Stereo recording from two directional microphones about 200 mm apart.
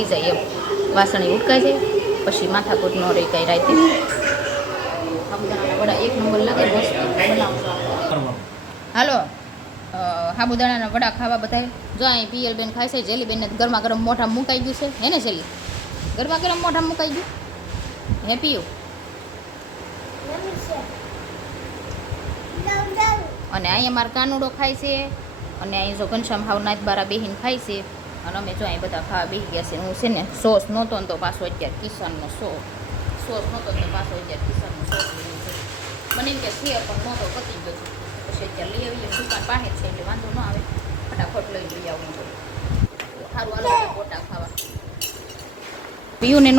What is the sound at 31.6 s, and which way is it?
A woman's voice, 15° right (ahead or behind).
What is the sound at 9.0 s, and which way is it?
A woman's voice, 5° left (ahead or behind).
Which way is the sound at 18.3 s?
20° left (ahead or behind).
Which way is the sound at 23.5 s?
10° right (ahead or behind).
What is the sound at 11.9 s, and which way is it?
A woman's voice, 20° left (ahead or behind).